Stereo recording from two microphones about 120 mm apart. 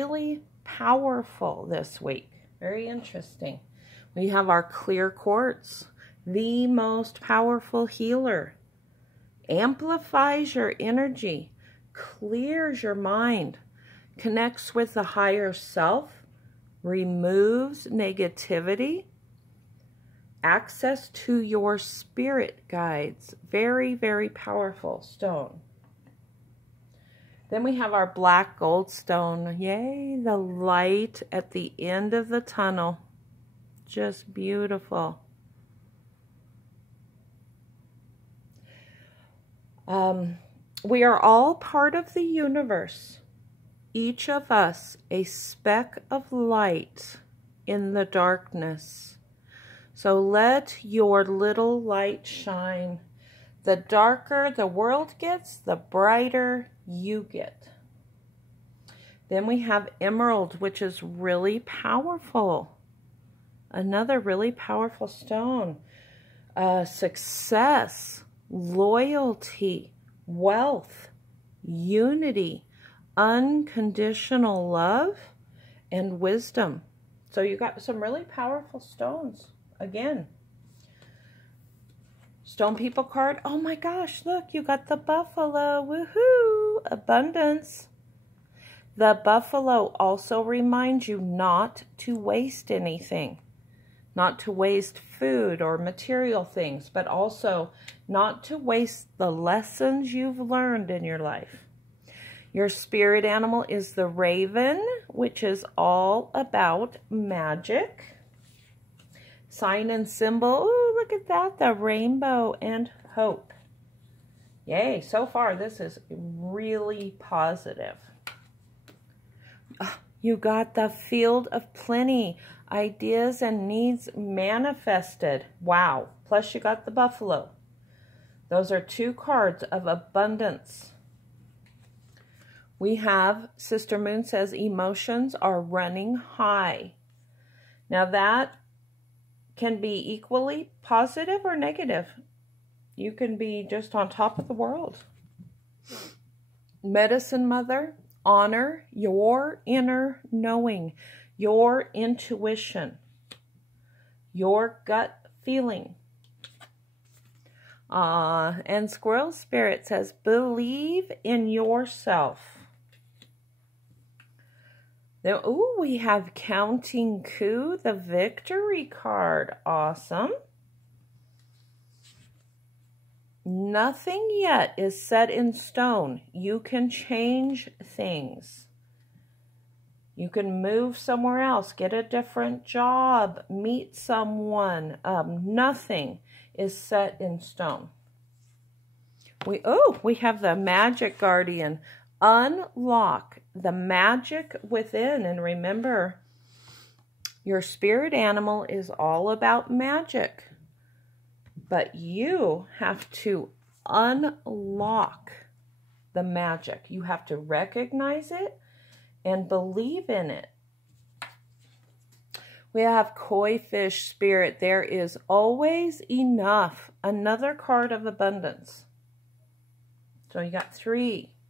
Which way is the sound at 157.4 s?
25° right (ahead or behind).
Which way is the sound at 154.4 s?
25° right (ahead or behind).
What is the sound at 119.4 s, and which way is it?
Speech, 25° right (ahead or behind).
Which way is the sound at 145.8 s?
30° right (ahead or behind).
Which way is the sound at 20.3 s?
25° right (ahead or behind).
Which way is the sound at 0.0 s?
25° right (ahead or behind).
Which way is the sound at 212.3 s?
25° right (ahead or behind).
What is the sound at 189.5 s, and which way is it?
Speech, 25° right (ahead or behind).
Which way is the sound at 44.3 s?
25° right (ahead or behind).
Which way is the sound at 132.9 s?
25° right (ahead or behind).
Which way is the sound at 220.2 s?
25° right (ahead or behind).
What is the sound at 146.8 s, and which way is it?
Speech, 25° right (ahead or behind).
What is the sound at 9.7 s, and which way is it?
Speech, 25° right (ahead or behind).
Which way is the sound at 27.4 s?
30° right (ahead or behind).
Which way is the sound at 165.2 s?
25° right (ahead or behind).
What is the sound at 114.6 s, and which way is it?
Speech, 20° right (ahead or behind).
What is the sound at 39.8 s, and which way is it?
Speech, 30° right (ahead or behind).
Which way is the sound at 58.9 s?
30° right (ahead or behind).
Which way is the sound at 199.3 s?
20° right (ahead or behind).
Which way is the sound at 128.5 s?
25° right (ahead or behind).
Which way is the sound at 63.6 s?
20° right (ahead or behind).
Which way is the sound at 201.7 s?
20° right (ahead or behind).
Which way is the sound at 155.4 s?
25° right (ahead or behind).